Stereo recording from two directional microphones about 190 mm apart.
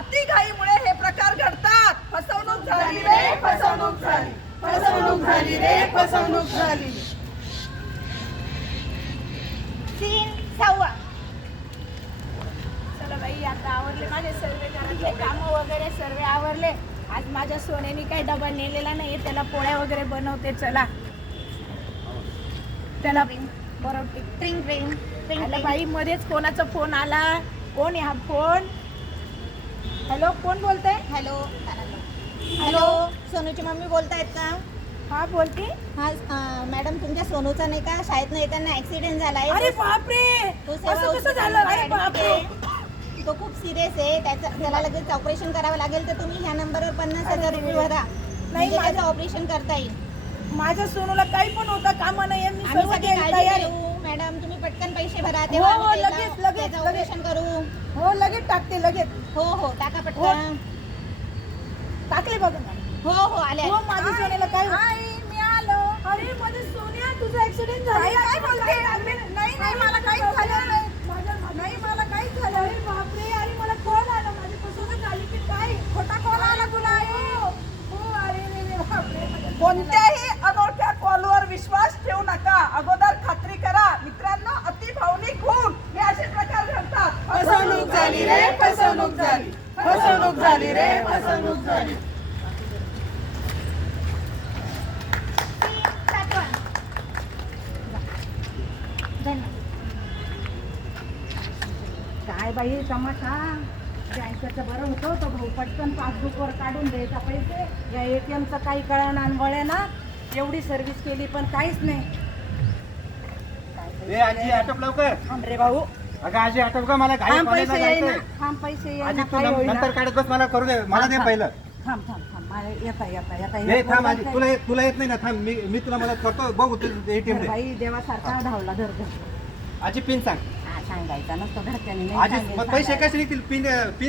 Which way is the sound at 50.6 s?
10° right (ahead or behind).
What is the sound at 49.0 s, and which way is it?
Speech, 20° left (ahead or behind).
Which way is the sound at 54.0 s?
20° left (ahead or behind).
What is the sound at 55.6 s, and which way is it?
A woman's voice, 15° right (ahead or behind).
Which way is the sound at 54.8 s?
20° left (ahead or behind).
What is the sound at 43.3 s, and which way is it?
Speech, 20° left (ahead or behind).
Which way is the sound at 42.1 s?
30° right (ahead or behind).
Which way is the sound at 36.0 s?
20° left (ahead or behind).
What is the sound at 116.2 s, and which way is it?
A man's voice, 10° right (ahead or behind).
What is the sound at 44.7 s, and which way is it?
Speech, 15° left (ahead or behind).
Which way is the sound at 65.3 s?
25° right (ahead or behind).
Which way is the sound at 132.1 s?
10° left (ahead or behind).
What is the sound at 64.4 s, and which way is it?
A woman's voice, 20° right (ahead or behind).